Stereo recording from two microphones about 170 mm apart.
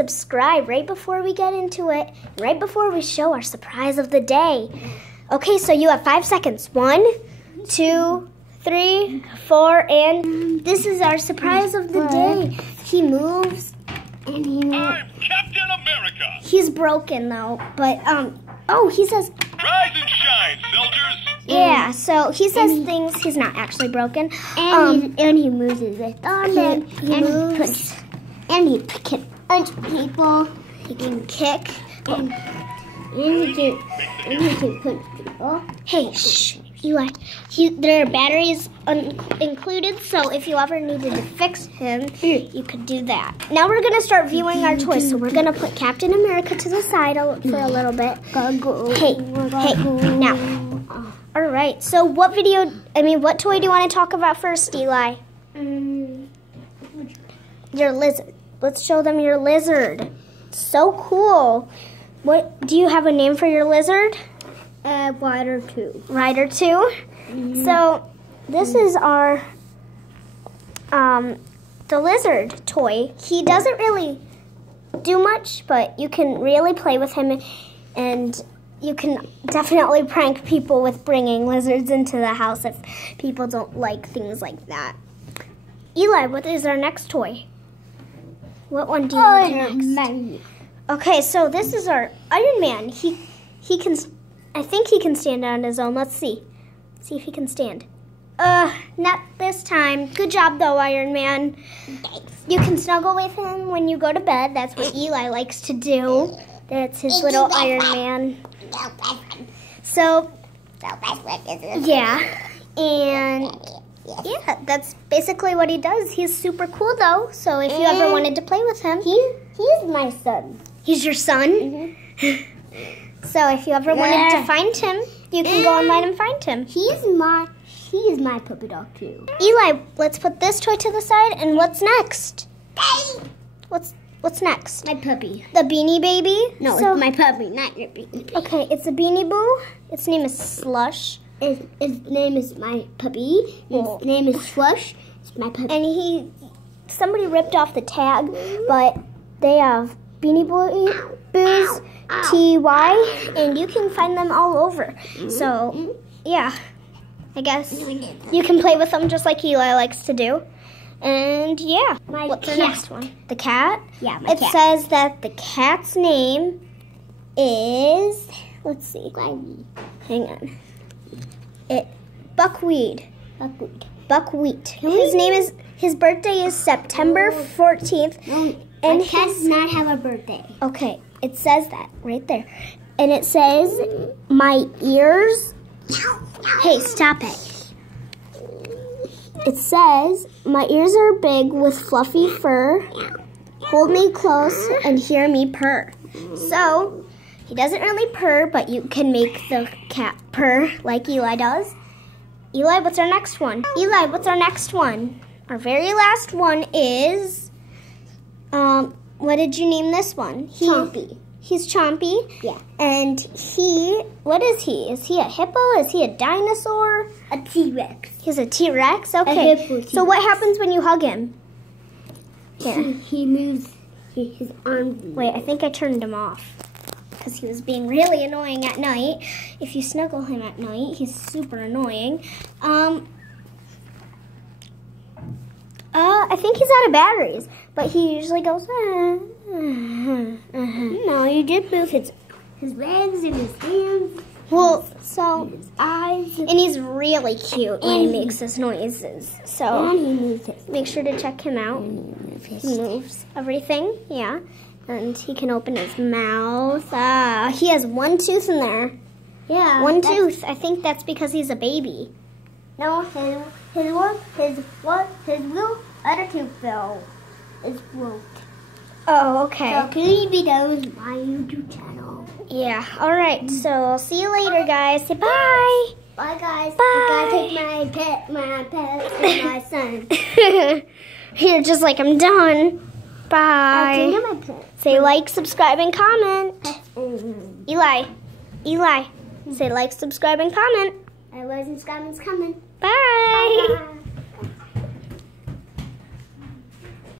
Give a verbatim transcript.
Subscribe right before we get into it, right before we show our surprise of the day. Okay, so you have five seconds. One, two, three, four, and this is our surprise of the day. He moves, and he moves. I'm Captain America. He's broken though, but um, oh, he says. Rise and shine, soldiers. Yeah, so he says he, things. He's not actually broken. And um, he and he moves his thumb. And he and moves. He puts, and he can punch people. He can kick. And, and he can and he can punch people. Hey, shh. You are, he, there are batteries un, included, so if you ever needed to fix him, you could do that. Now we're going to start viewing our toys, so we're going to put Captain America to the side a, for a little bit. Hey, hey, now. All right, so what video, I mean, what toy do you want to talk about first, Eli? Um, your lizard. Let's show them your lizard. So cool. What, do you have a name for your lizard? Uh, Rider two. Rider two. Mm-hmm. So this is our um, the lizard toy. He doesn't really do much, but you can really play with him, and you can definitely prank people with bringing lizards into the house if people don't like things like that. Eli, what is our next toy? What one do you want next? Okay, so this is our Iron Man. He he can. I think he can stand on his own. Let's see. Let's see if he can stand. Uh, not this time. Good job, though, Iron Man. Thanks. You can snuggle with him when you go to bed. That's what Eli likes to do. That's his little Iron Man. So, yeah. And, yeah, that's basically what he does. He's super cool, though. So if you ever wanted to play with him. He, he's my son. He's your son? Mm-hmm. So if you ever wanted to find him, you can go online and find him. He's my he's my puppy dog too. Eli, let's put this toy to the side. And what's next? What's what's next? My puppy. The Beanie Baby? No, so, it's my puppy, not your Beanie Baby. Okay, it's a Beanie Boo. Its name is Slush. Its, its name is my puppy. Its Whoa. name is Slush. It's my puppy. And he somebody ripped off the tag, but they have Beanie Boo Boos T Y, and you can find them all over. So, yeah, I guess you can play with them just like Eli likes to do. And, yeah, my what's cat. the next one? The cat? Yeah, my it cat. It says that the cat's name is, let's see. Hang on. It Buckwheat. Buckwheat. Buckwheat. His name is, his birthday is September fourteenth. No, and my cat does not have a birthday. Okay. It says that right there. And it says, my ears. Hey, stop it. It says, my ears are big with fluffy fur. Hold me close and hear me purr. So, he doesn't really purr, but you can make the cat purr like Eli does. Eli, what's our next one? Eli, what's our next one? Our very last one is, um, what did you name this one? He, Chompy. He's Chompy. Yeah. And he, what is he? Is he a hippo? Is he a dinosaur? A T-Rex. He's a T-Rex? Okay. A hippo T-Rex. So what happens when you hug him? Here. He, he moves his arms. Wait, I think I turned him off because he was being really annoying at night. If you snuggle him at night, he's super annoying. Um... Uh, I think he's out of batteries, but he usually goes, uh, uh, uh, uh. No, you did move his, his legs and his hands. Well, so, his eyes. And he's really cute when he makes his noises. So, and he moves his make sure to check him out. He moves everything, yeah. And he can open his mouth. Uh, he has one tooth in there. Yeah. One tooth. I think that's because he's a baby. No, his his what his what his little other tooth fell is broke. Oh, okay. So please be those my YouTube channel. Yeah. All right. So I'll see you later, guys. Say bye. Bye, guys. Bye. I gotta take my pet, my pet, and my son. You're just like I'm done. Bye. Okay, my pet. Say like, subscribe, and comment. Eli, Eli, say like, subscribe, and comment. I wasn't Scottman's coming. Bye. Bye.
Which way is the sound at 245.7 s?
30° left (ahead or behind).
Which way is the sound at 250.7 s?
Centre (ahead or behind).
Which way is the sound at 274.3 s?
15° right (ahead or behind).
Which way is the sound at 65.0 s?
50° left (ahead or behind).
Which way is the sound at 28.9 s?
Centre (ahead or behind).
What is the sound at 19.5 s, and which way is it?
A woman's voice, 5° left (ahead or behind).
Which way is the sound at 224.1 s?
55° left (ahead or behind).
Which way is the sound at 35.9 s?
10° left (ahead or behind).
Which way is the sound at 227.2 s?
30° right (ahead or behind).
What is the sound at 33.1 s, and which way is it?
Speech, 20° left (ahead or behind).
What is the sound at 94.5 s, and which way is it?
A child's voice, centre (ahead or behind).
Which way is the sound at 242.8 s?
60° left (ahead or behind).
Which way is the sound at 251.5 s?
5° right (ahead or behind).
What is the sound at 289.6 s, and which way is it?
A child's voice, 10° right (ahead or behind).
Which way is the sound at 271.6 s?
15° left (ahead or behind).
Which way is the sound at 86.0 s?
10° right (ahead or behind).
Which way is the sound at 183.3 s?
5° right (ahead or behind).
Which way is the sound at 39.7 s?
10° left (ahead or behind).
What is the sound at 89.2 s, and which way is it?
Speech, 15° left (ahead or behind).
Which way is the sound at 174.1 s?
Centre (ahead or behind).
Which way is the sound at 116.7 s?
25° right (ahead or behind).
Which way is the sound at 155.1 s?
Centre (ahead or behind).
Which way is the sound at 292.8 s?
10° right (ahead or behind).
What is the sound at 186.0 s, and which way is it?
Speech, 90° left.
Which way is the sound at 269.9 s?
35° left (ahead or behind).